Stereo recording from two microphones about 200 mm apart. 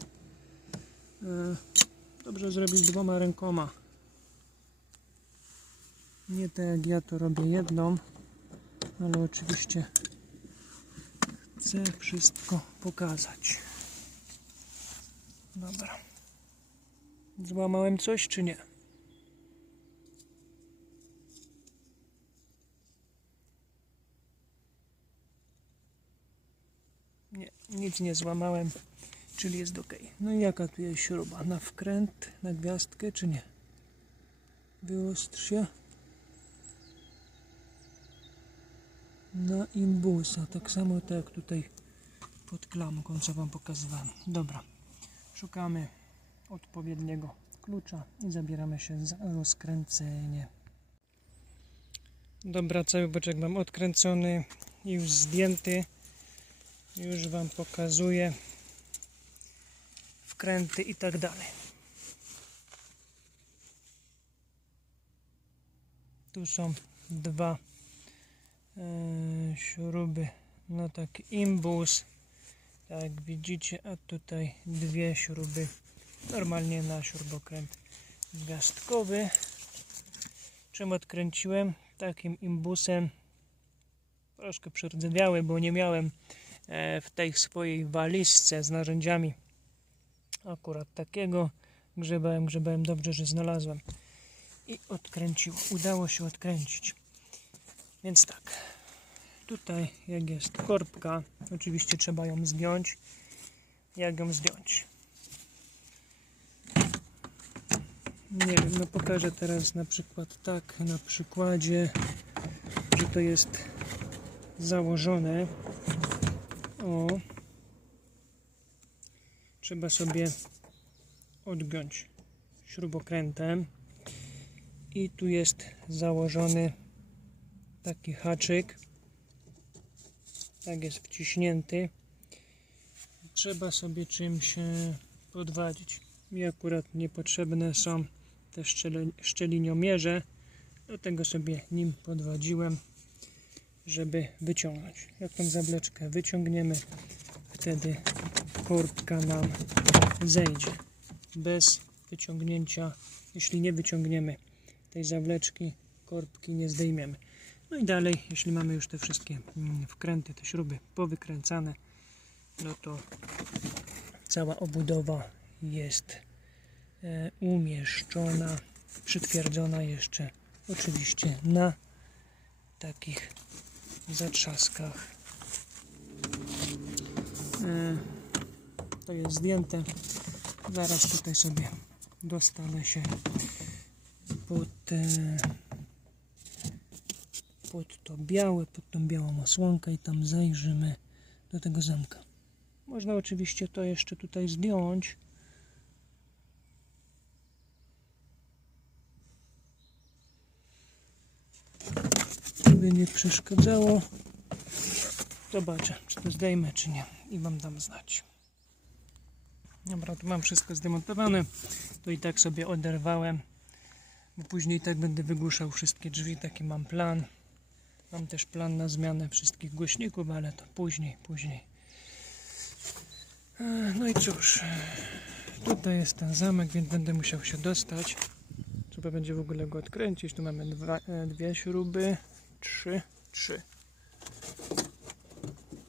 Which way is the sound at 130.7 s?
Centre (ahead or behind).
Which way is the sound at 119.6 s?
10° left (ahead or behind).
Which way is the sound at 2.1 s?
25° left (ahead or behind).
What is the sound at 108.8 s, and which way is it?
Speech, 10° left (ahead or behind).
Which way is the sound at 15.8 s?
15° left (ahead or behind).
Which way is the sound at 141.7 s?
20° left (ahead or behind).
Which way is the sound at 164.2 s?
15° left (ahead or behind).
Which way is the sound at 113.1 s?
10° left (ahead or behind).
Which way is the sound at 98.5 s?
Centre (ahead or behind).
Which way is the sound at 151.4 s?
20° left (ahead or behind).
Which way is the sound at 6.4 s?
15° right (ahead or behind).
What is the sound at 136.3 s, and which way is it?
Speech, 5° left (ahead or behind).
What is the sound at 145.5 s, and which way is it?
Speech, 15° left (ahead or behind).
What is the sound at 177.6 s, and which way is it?
Speech, 10° left (ahead or behind).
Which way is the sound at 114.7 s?
5° left (ahead or behind).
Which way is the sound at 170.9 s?
20° left (ahead or behind).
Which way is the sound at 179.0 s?
20° left (ahead or behind).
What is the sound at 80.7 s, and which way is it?
Speech, 5° left (ahead or behind).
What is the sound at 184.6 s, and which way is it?
Speech, 5° left (ahead or behind).